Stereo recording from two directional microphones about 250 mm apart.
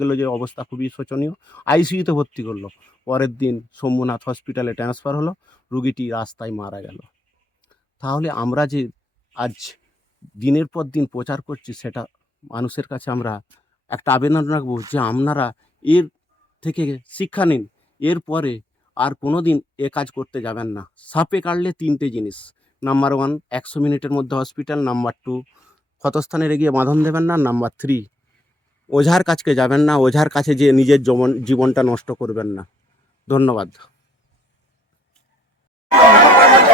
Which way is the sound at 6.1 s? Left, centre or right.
Centre.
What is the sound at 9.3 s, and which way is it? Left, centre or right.
Speech, centre.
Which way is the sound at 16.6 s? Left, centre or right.
Centre.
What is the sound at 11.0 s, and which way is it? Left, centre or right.
Speech, centre.